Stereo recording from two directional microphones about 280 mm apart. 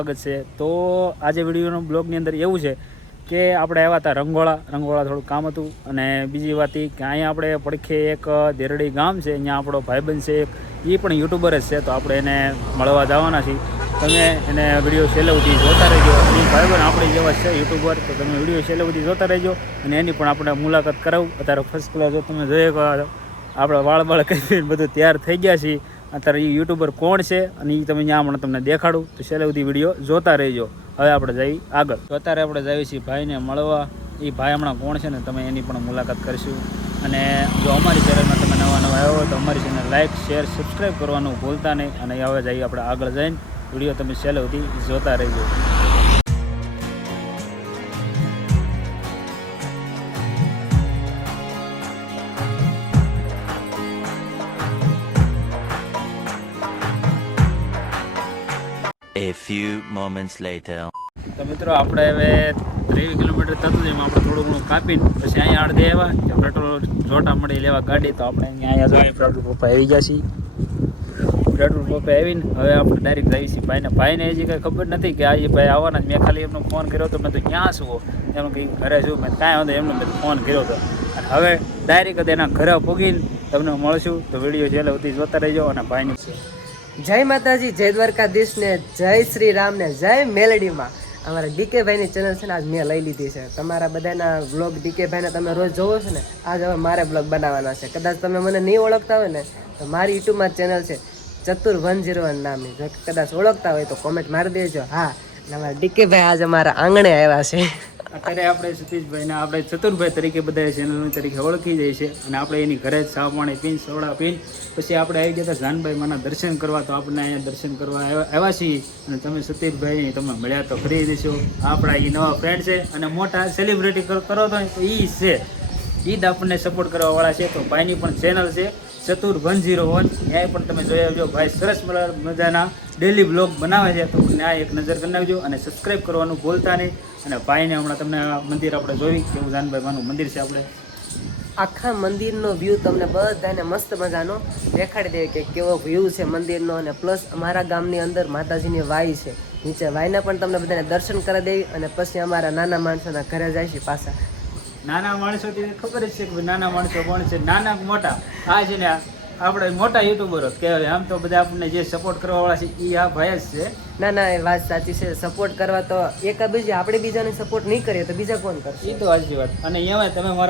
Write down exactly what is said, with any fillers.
સ્વાગત છે। તો આજે વિડીયોનો બ્લોગની અંદર એવું છે કે આપણે આવ્યા હતા રંગોળા રંગોળા થોડું કામ હતું અને બીજી વાત એ કે અહીંયા આપણે પડખે એક દેરડી ગામ છે, અહીંયા આપણો ભાઈબંધ છે એ પણ યુટ્યુબર જ છે, તો આપણે એને મળવા જવાના છીએ। તમે એને વિડીયો છેલ્લે સુધી જોતા રહેજો। એ ભાઈબંધ આપણી જેવા છે યુટ્યુબર, તો તમે વિડીયો છેલ્લે સુધી જોતા રહેજો અને એની પણ આપણે મુલાકાત કરાવું। અત્યારે ફર્સ્ટ ક્લાસ જો તમે જોઈએ આપણે વાળ બાળ કરીને બધું તૈયાર થઈ ગયા છીએ। અત્યારે એ યુટ્યુબર કોણ છે અને એ તમે ત્યાં હમણાં તમને દેખાડું, તો છેલ્લે સુધી વિડીયો જોતા રહેજો। હવે આપણે જઈએ આગળ। તો અત્યારે આપણે જઈએ છીએ ભાઈને મળવા। એ ભાઈ હમણાં કોણ છે ને તમે એની પણ મુલાકાત કરીશું। અને જો અમારી ચેનલમાં તમે નવા નવા આવ્યો હોય તો અમારી ચેનલ લાઇક શેર સબસ્ક્રાઈબ કરવાનું ભૂલતા નહીં। અને હવે જઈએ આપણે આગળ જઈને વિડીયો તમે છેલ્લે સુધી જોતા રહેજો। A few moments later. તો મિત્રો આપણે હવે ત્રેવીસ કિલોમીટર થતું જેમાં આપણે થોડું ઘણું કાપીને પછી અહીંયા અડધે આવ્યા કે પેટ્રોલ જોટા મળી લેવા ગાડી, તો આપણે અહીંયા અહીંયા પેટ્રોલ પંપે આવી ગયા છીએ। પેટ્રોલ પંપે આવીને હવે આપણે ડાયરેક્ટ જઈએ છીએ ભાઈને ભાઈને હજી કંઈ ખબર નથી કે આજે ભાઈ આવવાના। મેં ખાલી એમનો ફોન કર્યો હતો, મેં તો ક્યાં છું એમ કંઈ ઘરે છું, મેં કાંઈ વાંધો એમને મેં ફોન કર્યો હતો અને હવે ડાયરેક્ટ એના ઘરે પૂગીને તમને મળશું। તો વિડીયો છેલ્લે સુધી જોતા રહેજો અને ભાઈની જય માતાજી, જય દ્વારકાધીશ ને જય શ્રી રામ ને જય મેલડીમાં। અમારા ડીકે ભાઈની ચેનલ છે ને આજ મેં લઈ લીધી છે। તમારા બધાના વ્લોગ ડીકે ભાઈને તમે રોજ જોવો છો ને, આજ હવે મારે બ્લોગ બનાવવાના છે। કદાચ તમે મને નહીં ઓળખતા હોય ને તો મારી યુટ્યુબમાં ચેનલ છે ચતુર વન ઝીરો વન નામની, જો કદાચ ઓળખતા હોય તો કોમેન્ટ મારી દેજો। હા, અમારા ડીકે ભાઈ આજે અમારા આંગણે આવ્યા છે। અત્યારે આપણે સતીશભાઈને આપણે ચતુરભાઈ તરીકે બધા ચેનલ તરીકે ઓળખી જાય છે અને આપણે એની ઘરે જ ચા પાણી પીને સોડા પીને પછી આપણે આવી ગયા હતા જાનભાઈ માના દર્શન કરવા। તો આપણે અહીંયા દર્શન કરવા આવ્યા છીએ અને તમે સતીશભાઈ તમે મળ્યા તો કરી દેશો। આપણા એ નવા ફ્રેન્ડ છે અને મોટા સેલિબ્રિટી કરો તો એ છે, એ જ આપણને સપોર્ટ કરવાવાળા છે। તો ભાઈની પણ ચેનલ છે ચતુર વન ઝીરો વન, ત્યાં પણ તમે જોઈ આવજો। ભાઈ સરસ મજાના ડેલી બ્લોગ બનાવે છે, તો ત્યાં એક નજર કરી નાખજો અને સબસ્ક્રાઈબ કરવાનું ભૂલતા નહીં। અને ભાઈને હમણાં તમને મંદિર આપણે જોઈ કેવું જાનભાઈ માનું મંદિર છે, આપણે આખા મંદિરનો વ્યૂ તમને બધાને મસ્ત મજાનો દેખાડી દે કે કેવો વ્યૂ છે મંદિરનો। અને પ્લસ અમારા ગામની અંદર માતાજીની વાઈ છે નીચે, વાઈના પણ તમને બધાને દર્શન કરી દેવી અને પછી અમારા નાના માણસોના ઘરે જાય છે પાછા। નાના માણસોથી ખબર જ છે કે નાના માણસો કોણ છે, નાના મોટા આ છે ને આપણે મોટા યુટ્યુબરો કહેવાય। આમ તો બધા આપણને જે સપોર્ટ કરવાવાળા છે એ આ ભાઈ જ છે। ના ના, એ વાત સાચી છે, સપોર્ટ કરવા તો એક બીજા આપણે બીજાને સપોર્ટ નહીં કરીએ તો બીજા કોણ કરશે, એ તો સાચી વાત। અને એમાં તમે મારા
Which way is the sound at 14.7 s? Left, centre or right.
Centre.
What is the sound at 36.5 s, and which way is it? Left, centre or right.
Speech, centre.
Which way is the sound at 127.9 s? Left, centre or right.
Centre.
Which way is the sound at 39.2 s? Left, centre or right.
Centre.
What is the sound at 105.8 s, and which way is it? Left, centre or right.
Speech, right.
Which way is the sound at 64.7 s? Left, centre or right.
Centre.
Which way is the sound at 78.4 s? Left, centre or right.
Centre.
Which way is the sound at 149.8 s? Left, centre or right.
Centre.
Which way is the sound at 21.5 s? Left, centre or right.
Centre.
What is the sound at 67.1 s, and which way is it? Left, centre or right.
Speech, centre.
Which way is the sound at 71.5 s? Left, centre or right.
Centre.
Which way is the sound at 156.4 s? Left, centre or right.
Centre.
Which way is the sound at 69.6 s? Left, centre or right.
Centre.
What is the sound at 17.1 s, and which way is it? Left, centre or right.
Speech, right.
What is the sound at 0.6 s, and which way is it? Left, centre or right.
Speech, centre.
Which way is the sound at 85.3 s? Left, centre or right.
Centre.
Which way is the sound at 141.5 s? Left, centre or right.
Centre.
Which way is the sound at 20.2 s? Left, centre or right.
Centre.